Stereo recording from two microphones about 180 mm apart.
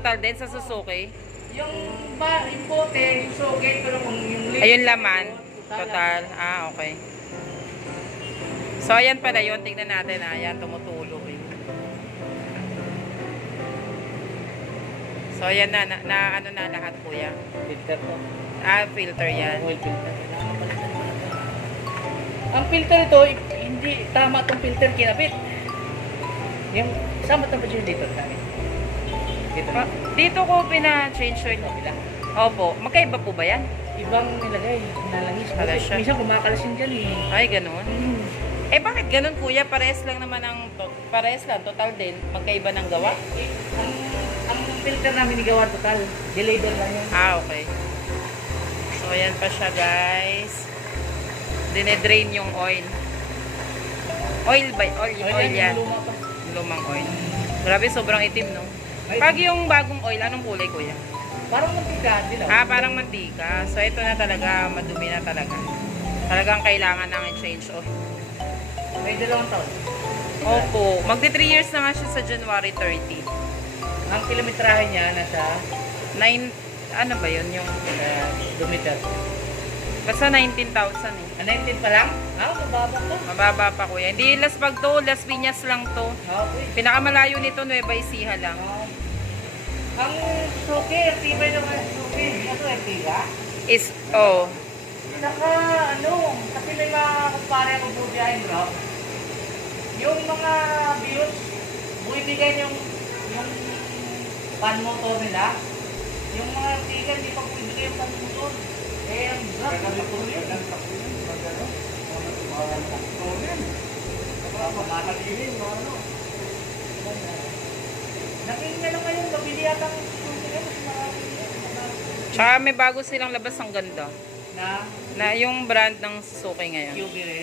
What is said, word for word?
Tal din sa Suzuki? Yung ba, yung bote, yung Suzuki, pero kung yung ayun laman, total. Ah, okay. So, ayan pala yun. Tingnan natin, ah. Ayan, tumutulo yun. So, ayan na, na, na ano na lahat, kuya? Filter to. Ah, filter yan. Oil filter. Ang filter ito, hindi tama itong filter kinabit. Yung, sama ito ba dyan dito? Dito, ah, dito ko pina-change oil. Opo. Magkaiba po ba yan? Ibang nilagay. Nalangis. Minsan kumakalasin dyan eh. Ay, ganun. Hmm. Eh, bakit ganun, kuya? Pares lang naman ang, pares lang, total din. Magkaiba ng gawa? Eh, ang, ang filter namin ni gawa total. Deliver lang yun. Ah, okay. So, ayan pa siya, guys. Dinedrain yung oil. Oil ba? Oil, oil, oil yan. Lumang oil. Grabe, sobrang itim, no? Pag yung bagong oil, anong kulay, kuya? Parang mantika. Ah, parang mantika. So, ito na talaga, madumi na talaga. Talagang kailangan nang i-change oil. May dalawang taon. Opo. Magdi three years na nga siya sa January thirty. Ang kilometrahe niya nasa nine, ano ba yun? Yung uh, kilometer. Basta nineteen thousand eh. Ah, nineteen pa lang? Ah, mababa to. Mababa pa, kuya. Hindi Las Bag to, Las Piñas lang to. Okay. Pinakamalayo nito, Nueva Ecija lang. Oh. Ang Suzuki, Ertiga naman Suzuki. Ito, Ertiga? Is, oh. Naka, ano, kasi may mga kumpare akong bubiyahin, bro. Yung mga views, buibigay yung, yung pan motor nila. Yung mga Ertiga, hindi pa buibigay yung pan motor. Eh, ang drop, kasi po yun. Makakalihin, ano. Naking ano ngayon, mabili atang tsaka may bago silang labas ang ganda. Na? Na yung brand ng Suzuki ngayon.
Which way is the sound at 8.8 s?
5° left (ahead or behind).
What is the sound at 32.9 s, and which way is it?
Speech, centre (ahead or behind).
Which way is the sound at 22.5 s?
65° right (ahead or behind).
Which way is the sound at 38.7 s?
5° left (ahead or behind).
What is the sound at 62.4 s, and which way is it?
Speech, centre (ahead or behind).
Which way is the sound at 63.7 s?
10° left (ahead or behind).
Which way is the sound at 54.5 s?
5° left (ahead or behind).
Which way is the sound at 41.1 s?
20° left (ahead or behind).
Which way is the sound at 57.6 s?
10° left (ahead or behind).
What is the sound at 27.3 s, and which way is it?
A woman's voice, 70° right (ahead or behind).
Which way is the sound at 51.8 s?
5° left (ahead or behind).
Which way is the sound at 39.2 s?
10° left (ahead or behind).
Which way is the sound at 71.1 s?
5° left (ahead or behind).